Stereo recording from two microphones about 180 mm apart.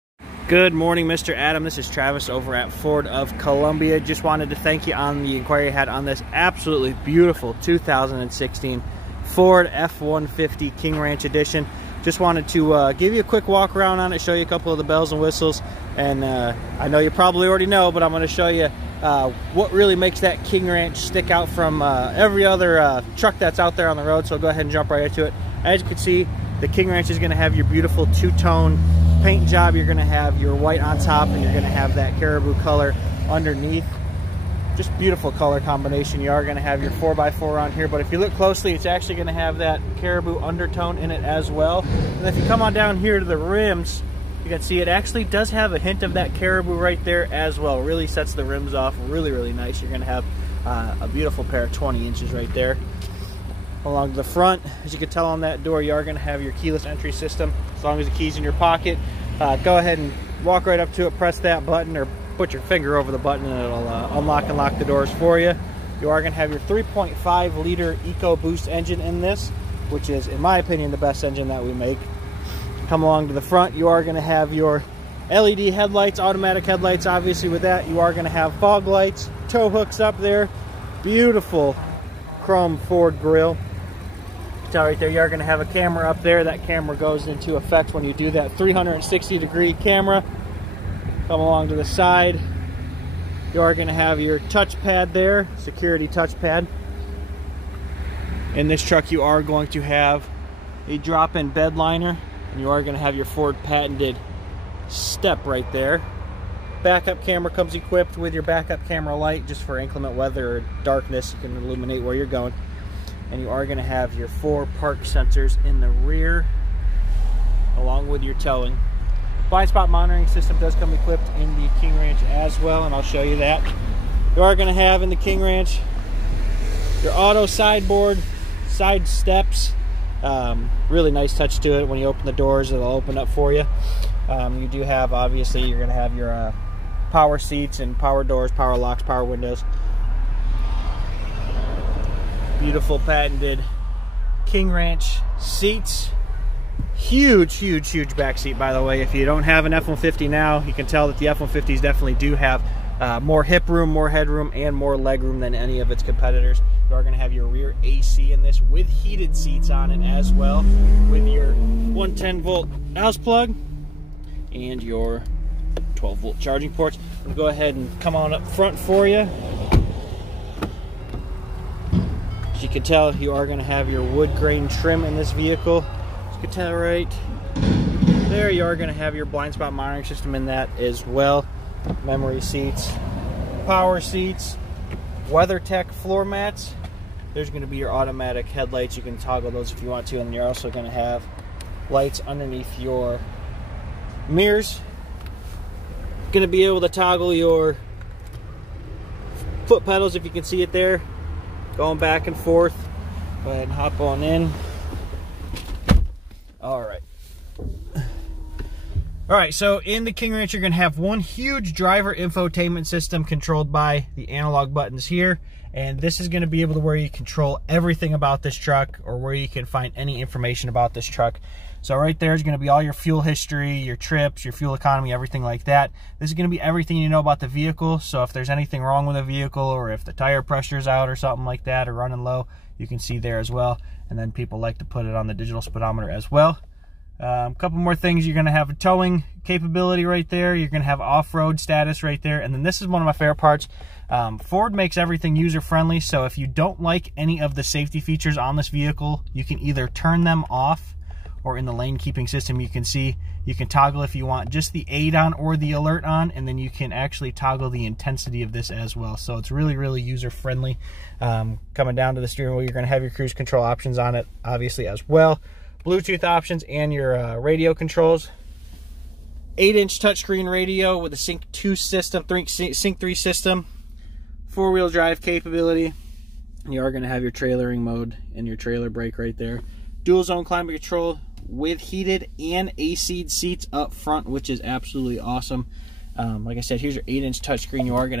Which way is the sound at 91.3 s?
30° right (ahead or behind).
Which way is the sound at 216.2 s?
15° right (ahead or behind).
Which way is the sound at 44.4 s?
15° right (ahead or behind).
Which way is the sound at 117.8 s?
25° right (ahead or behind).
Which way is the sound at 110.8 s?
20° right (ahead or behind).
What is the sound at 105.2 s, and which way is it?
Speech, 30° right (ahead or behind).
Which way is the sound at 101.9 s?
35° right (ahead or behind).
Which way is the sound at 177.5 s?
45° right (ahead or behind).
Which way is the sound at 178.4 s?
5° right (ahead or behind).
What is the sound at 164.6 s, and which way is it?
Speech, 40° right (ahead or behind).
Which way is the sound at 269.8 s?
25° right (ahead or behind).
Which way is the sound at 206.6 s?
20° right (ahead or behind).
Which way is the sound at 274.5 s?
20° right (ahead or behind).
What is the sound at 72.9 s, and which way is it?
Speech, 10° right (ahead or behind).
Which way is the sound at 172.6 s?
35° right (ahead or behind).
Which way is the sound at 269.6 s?
35° right (ahead or behind).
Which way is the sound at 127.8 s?
55° right (ahead or behind).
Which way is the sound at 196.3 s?
25° right (ahead or behind).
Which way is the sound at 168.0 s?
45° right (ahead or behind).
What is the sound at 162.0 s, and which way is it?
Speech, 45° right (ahead or behind).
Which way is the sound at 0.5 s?
10° right (ahead or behind).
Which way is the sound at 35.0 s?
15° right (ahead or behind).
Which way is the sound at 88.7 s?
30° right (ahead or behind).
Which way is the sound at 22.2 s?
20° right (ahead or behind).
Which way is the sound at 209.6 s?
10° right (ahead or behind).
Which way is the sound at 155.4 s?
20° right (ahead or behind).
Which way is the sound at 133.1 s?
35° right (ahead or behind).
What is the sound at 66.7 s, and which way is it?
Speech, 10° right (ahead or behind).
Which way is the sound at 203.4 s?
35° right (ahead or behind).